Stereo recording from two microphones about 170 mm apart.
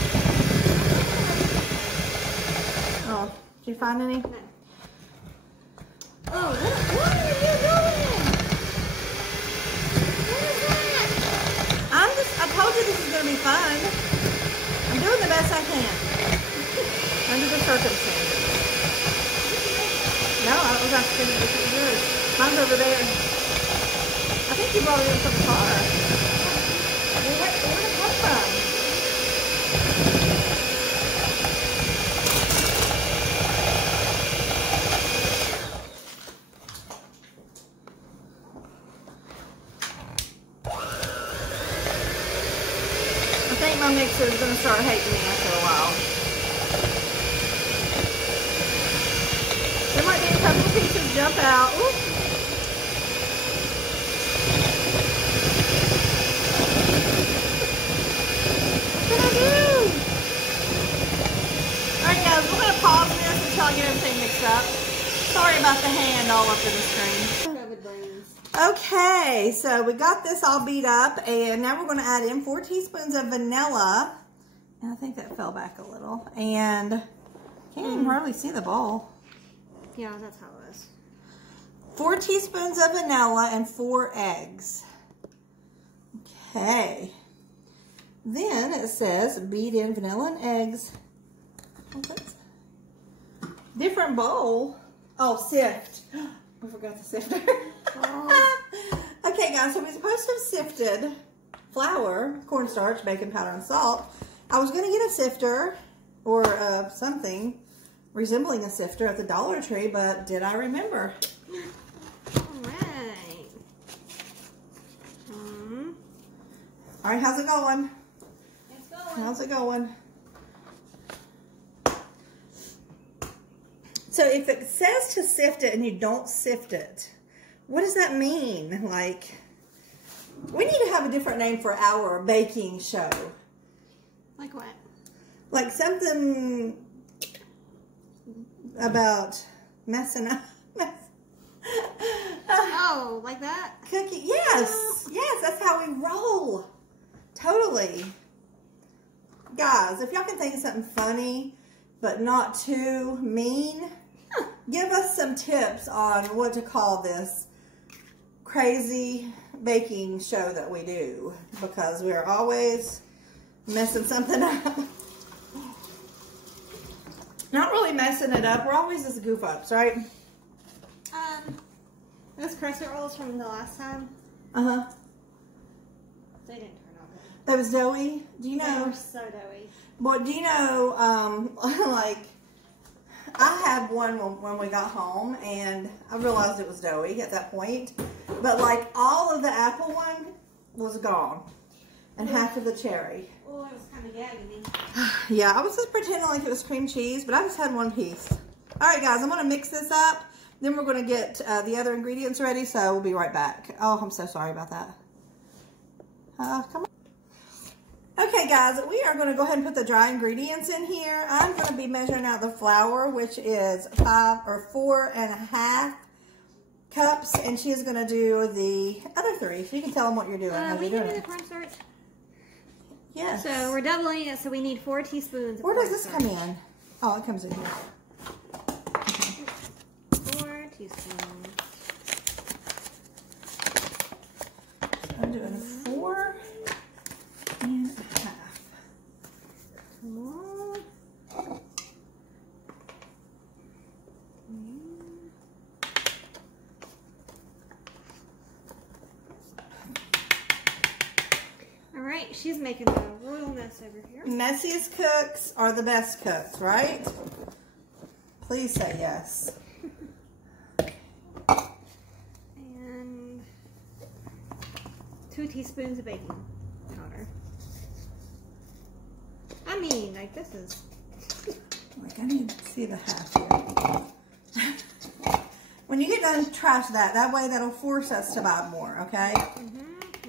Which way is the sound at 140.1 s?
50° right (ahead or behind).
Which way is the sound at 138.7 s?
45° right (ahead or behind).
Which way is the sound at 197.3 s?
30° right (ahead or behind).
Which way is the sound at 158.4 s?
55° right (ahead or behind).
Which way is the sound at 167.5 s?
55° right (ahead or behind).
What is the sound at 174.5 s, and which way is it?
A woman's voice, 35° right (ahead or behind).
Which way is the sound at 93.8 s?
30° right (ahead or behind).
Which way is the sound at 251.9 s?
5° right (ahead or behind).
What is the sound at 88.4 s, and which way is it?
A woman's voice, 40° right (ahead or behind).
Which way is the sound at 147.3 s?
50° right (ahead or behind).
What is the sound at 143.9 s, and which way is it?
A woman's voice, 50° right (ahead or behind).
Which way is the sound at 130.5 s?
45° right (ahead or behind).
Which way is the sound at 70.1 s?
30° right (ahead or behind).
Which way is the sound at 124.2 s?
50° right (ahead or behind).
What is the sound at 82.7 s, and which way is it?
Speech, 20° right (ahead or behind).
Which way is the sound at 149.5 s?
55° right (ahead or behind).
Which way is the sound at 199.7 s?
35° right (ahead or behind).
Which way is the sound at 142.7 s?
20° right (ahead or behind).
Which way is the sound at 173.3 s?
10° right (ahead or behind).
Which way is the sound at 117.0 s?
50° right (ahead or behind).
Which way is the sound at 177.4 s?
40° right (ahead or behind).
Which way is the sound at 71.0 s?
20° right (ahead or behind).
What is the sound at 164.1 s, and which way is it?
Speech, 50° right (ahead or behind).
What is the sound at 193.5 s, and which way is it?
A woman's voice, 25° right (ahead or behind).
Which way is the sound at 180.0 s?
35° right (ahead or behind).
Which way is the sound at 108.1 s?
30° right (ahead or behind).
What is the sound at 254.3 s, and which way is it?
A woman's voice, 35° right (ahead or behind).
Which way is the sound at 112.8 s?
10° right (ahead or behind).